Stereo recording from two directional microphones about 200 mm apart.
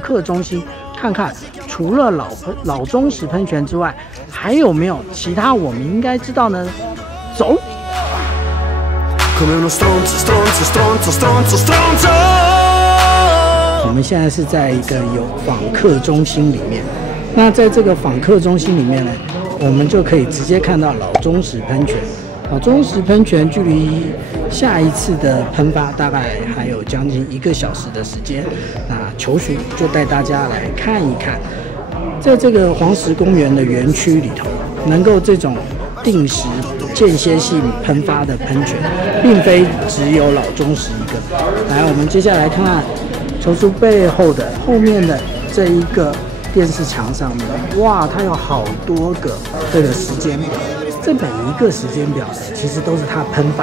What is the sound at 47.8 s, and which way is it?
Speech, 15° right (ahead or behind).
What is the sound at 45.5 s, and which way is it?
Speech, 15° right (ahead or behind).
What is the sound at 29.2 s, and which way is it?
A woman's voice, 40° right (ahead or behind).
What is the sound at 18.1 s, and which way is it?
A woman's voice, 40° right (ahead or behind).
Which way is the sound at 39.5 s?
40° right (ahead or behind).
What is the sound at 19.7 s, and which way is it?
A woman's voice, 40° right (ahead or behind).